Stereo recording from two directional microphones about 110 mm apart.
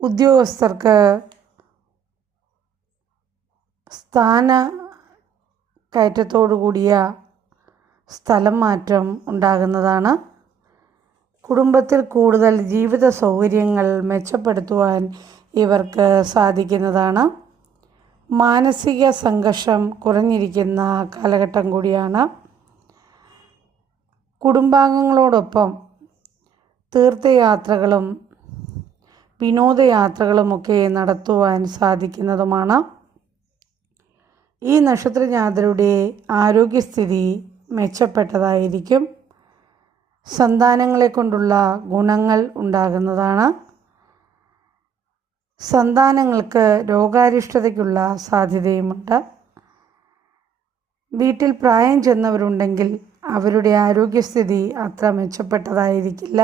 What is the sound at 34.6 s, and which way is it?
A woman's voice, 25° right (ahead or behind).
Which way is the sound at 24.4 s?
40° right (ahead or behind).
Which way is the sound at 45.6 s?
35° right (ahead or behind).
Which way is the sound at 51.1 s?
30° right (ahead or behind).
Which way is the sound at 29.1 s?
35° right (ahead or behind).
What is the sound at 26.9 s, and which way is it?
A woman's voice, 40° right (ahead or behind).